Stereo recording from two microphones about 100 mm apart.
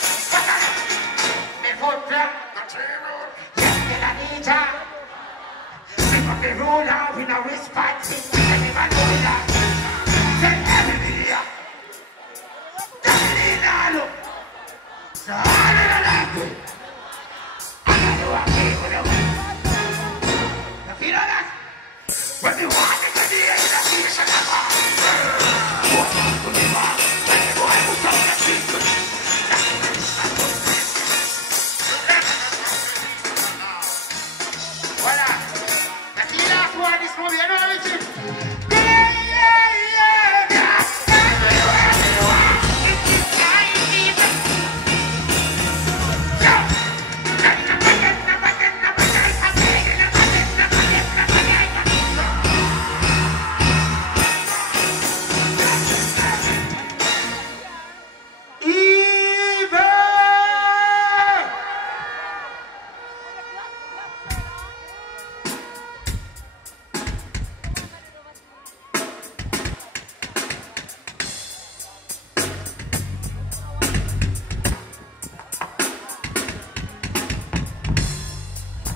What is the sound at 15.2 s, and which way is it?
Music, 35° left (ahead or behind).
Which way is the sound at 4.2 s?
35° left (ahead or behind).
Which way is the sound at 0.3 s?
40° left (ahead or behind).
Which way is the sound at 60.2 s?
35° left (ahead or behind).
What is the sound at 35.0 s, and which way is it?
Music, 40° left (ahead or behind).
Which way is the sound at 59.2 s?
40° left (ahead or behind).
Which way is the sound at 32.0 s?
35° left (ahead or behind).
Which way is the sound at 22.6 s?
40° left (ahead or behind).